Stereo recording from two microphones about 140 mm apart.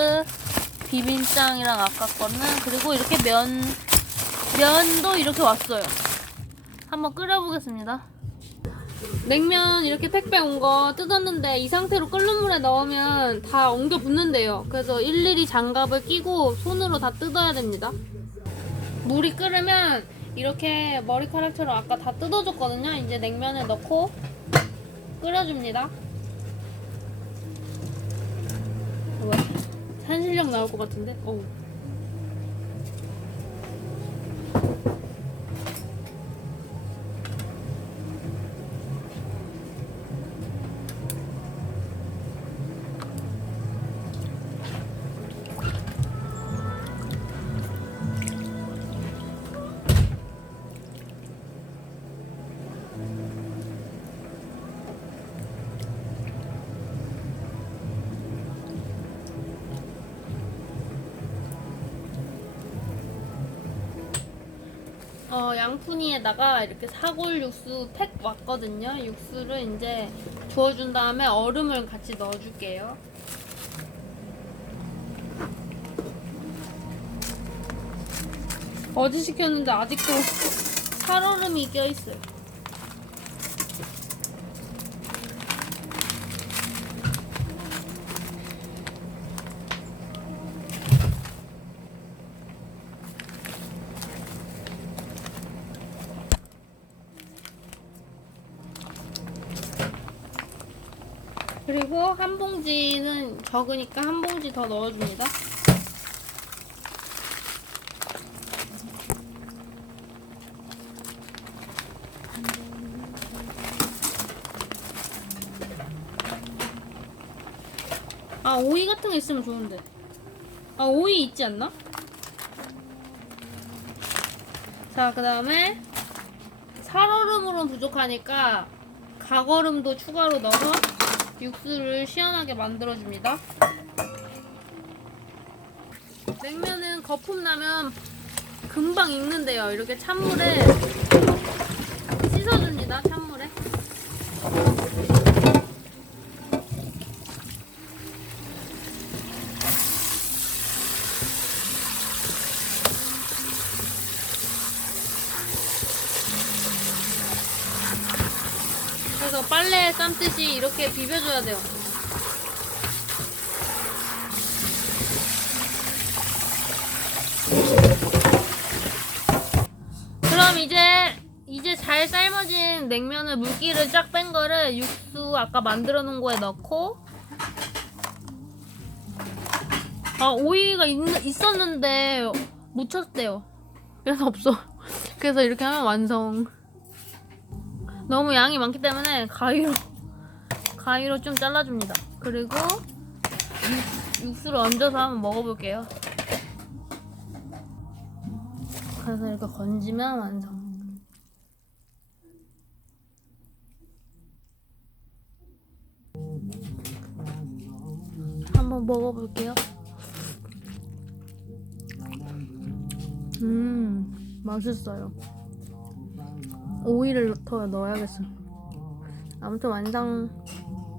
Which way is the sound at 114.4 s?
30° left (ahead or behind).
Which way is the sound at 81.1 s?
45° left (ahead or behind).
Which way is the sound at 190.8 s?
10° right (ahead or behind).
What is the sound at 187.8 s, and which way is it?
A woman's voice, 10° left (ahead or behind).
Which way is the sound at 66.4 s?
50° left (ahead or behind).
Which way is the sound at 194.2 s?
15° right (ahead or behind).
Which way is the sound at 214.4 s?
20° right (ahead or behind).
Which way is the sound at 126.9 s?
55° left (ahead or behind).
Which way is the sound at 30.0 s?
50° left (ahead or behind).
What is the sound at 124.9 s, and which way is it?
Speech, 55° left (ahead or behind).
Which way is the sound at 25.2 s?
50° left (ahead or behind).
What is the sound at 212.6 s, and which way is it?
Music, 15° right (ahead or behind).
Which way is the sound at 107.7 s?
20° left (ahead or behind).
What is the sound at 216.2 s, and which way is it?
Speech, 10° right (ahead or behind).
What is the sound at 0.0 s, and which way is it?
Speech, 10° right (ahead or behind).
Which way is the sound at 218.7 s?
15° right (ahead or behind).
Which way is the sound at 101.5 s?
40° left (ahead or behind).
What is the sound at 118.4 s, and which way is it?
Speech, 55° left (ahead or behind).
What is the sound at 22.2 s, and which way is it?
A woman's voice, 50° left (ahead or behind).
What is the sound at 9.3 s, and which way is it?
A woman's voice, 35° left (ahead or behind).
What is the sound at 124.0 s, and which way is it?
Crumpling, 20° left (ahead or behind).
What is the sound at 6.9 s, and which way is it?
Speech, 10° right (ahead or behind).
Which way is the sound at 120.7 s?
50° left (ahead or behind).